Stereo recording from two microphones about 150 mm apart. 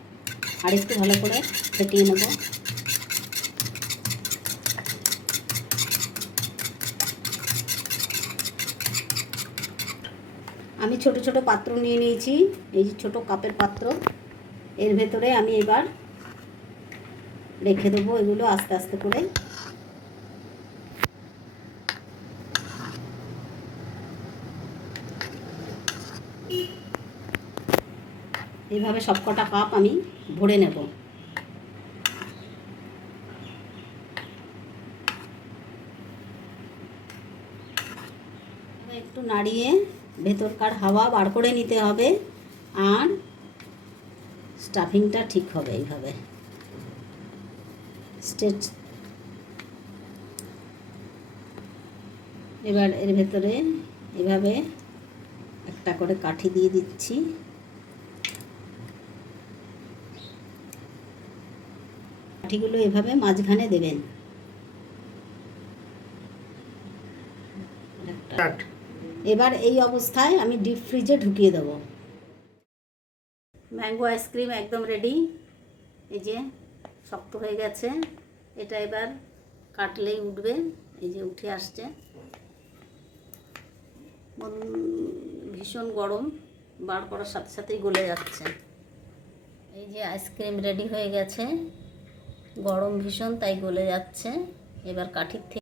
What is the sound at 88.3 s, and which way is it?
A woman's voice, 20° right (ahead or behind).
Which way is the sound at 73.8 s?
15° right (ahead or behind).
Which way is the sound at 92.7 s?
30° right (ahead or behind).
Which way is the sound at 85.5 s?
20° right (ahead or behind).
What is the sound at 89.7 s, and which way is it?
A woman's voice, 25° right (ahead or behind).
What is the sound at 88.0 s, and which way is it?
A woman's voice, 10° right (ahead or behind).